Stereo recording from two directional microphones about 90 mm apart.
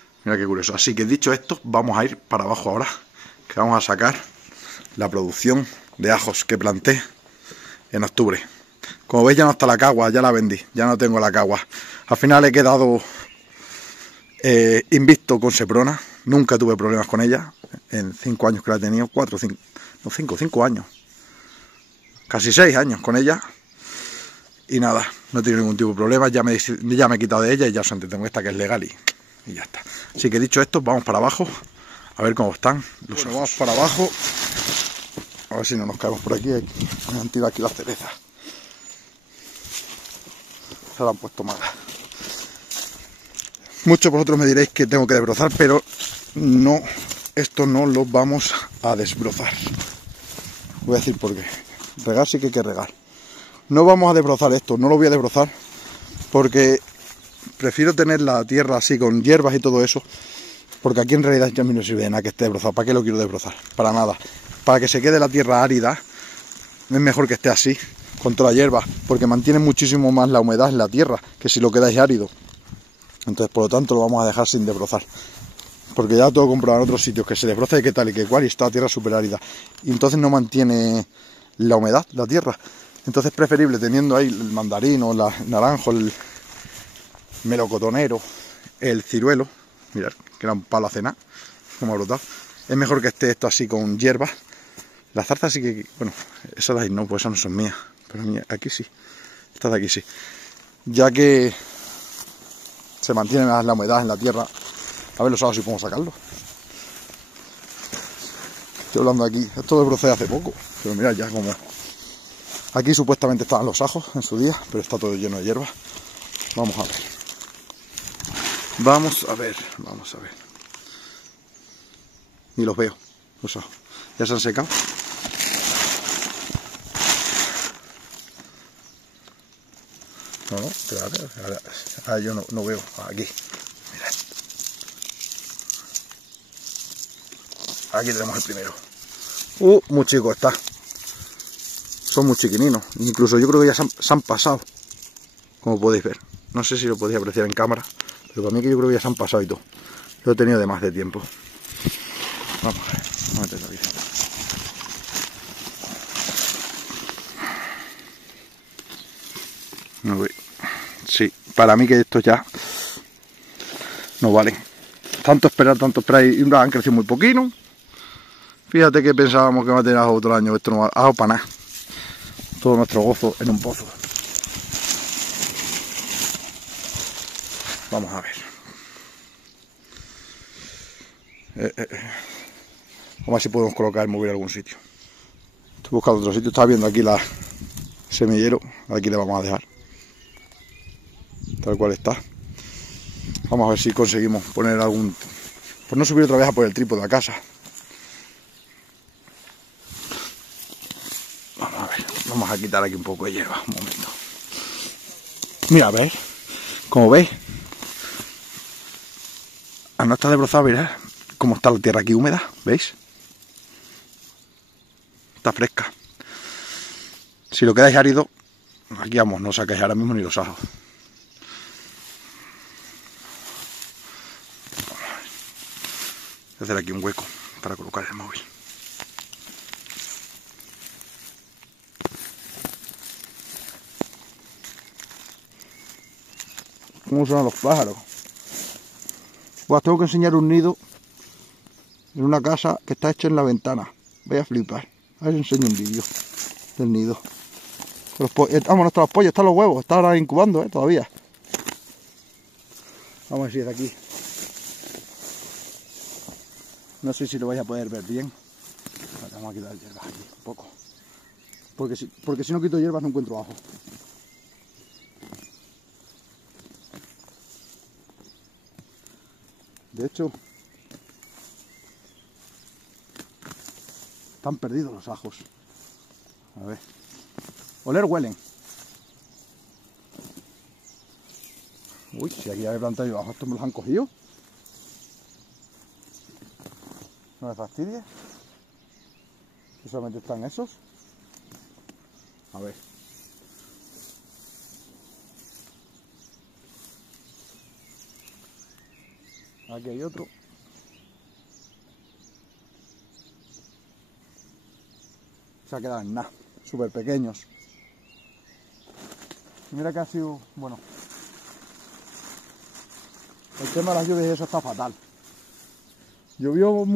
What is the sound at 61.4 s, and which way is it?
Speech, 65° left (ahead or behind).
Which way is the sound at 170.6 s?
45° left (ahead or behind).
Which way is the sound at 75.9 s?
45° left (ahead or behind).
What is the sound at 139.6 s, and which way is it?
Speech, 40° left (ahead or behind).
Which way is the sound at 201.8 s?
60° left (ahead or behind).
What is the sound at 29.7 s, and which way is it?
Speech, 35° left (ahead or behind).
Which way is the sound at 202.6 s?
40° left (ahead or behind).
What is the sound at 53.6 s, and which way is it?
Speech, 30° left (ahead or behind).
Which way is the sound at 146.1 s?
5° left (ahead or behind).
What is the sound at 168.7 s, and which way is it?
A man's voice, 5° right (ahead or behind).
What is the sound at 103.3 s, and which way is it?
Speech, 50° left (ahead or behind).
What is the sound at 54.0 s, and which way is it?
Speech, 45° left (ahead or behind).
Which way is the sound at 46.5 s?
90° left.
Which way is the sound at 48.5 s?
55° left (ahead or behind).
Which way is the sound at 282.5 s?
Centre (ahead or behind).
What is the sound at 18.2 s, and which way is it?
Speech, 45° left (ahead or behind).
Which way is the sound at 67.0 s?
20° left (ahead or behind).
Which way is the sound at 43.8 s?
40° left (ahead or behind).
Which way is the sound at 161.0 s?
20° left (ahead or behind).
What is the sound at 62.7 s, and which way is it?
Speech, 20° left (ahead or behind).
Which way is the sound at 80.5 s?
40° left (ahead or behind).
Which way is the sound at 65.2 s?
5° left (ahead or behind).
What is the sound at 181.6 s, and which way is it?
Speech, 10° left (ahead or behind).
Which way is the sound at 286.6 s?
40° right (ahead or behind).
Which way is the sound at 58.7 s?
35° left (ahead or behind).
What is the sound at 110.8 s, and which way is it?
Speech, 30° left (ahead or behind).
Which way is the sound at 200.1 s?
90° left.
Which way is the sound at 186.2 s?
55° left (ahead or behind).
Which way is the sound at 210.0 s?
50° left (ahead or behind).